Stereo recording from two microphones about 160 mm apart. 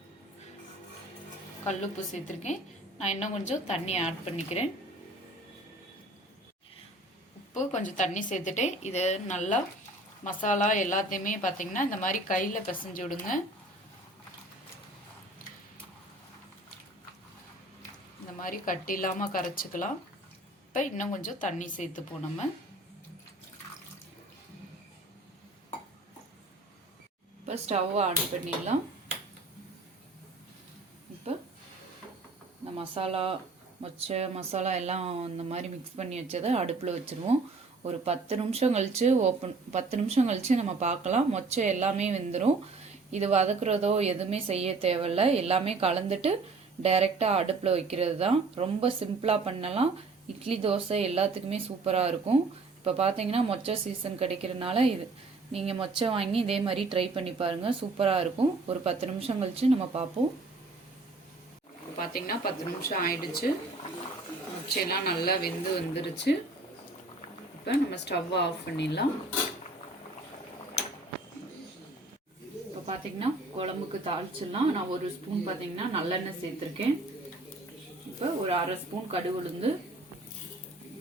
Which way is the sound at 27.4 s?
45° right (ahead or behind).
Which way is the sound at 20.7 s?
55° left (ahead or behind).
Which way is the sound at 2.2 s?
45° left (ahead or behind).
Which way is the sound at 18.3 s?
60° left (ahead or behind).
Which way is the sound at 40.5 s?
45° right (ahead or behind).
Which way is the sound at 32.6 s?
35° right (ahead or behind).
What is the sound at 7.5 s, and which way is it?
A woman's voice, 50° left (ahead or behind).